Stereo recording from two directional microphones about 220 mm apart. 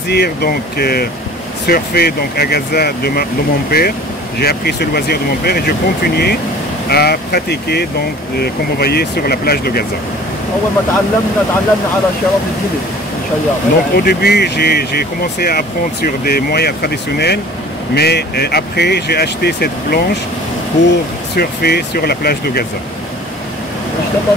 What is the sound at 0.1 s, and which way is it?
Speech, 45° left (ahead or behind).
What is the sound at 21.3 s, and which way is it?
Speech, 45° left (ahead or behind).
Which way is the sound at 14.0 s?
45° left (ahead or behind).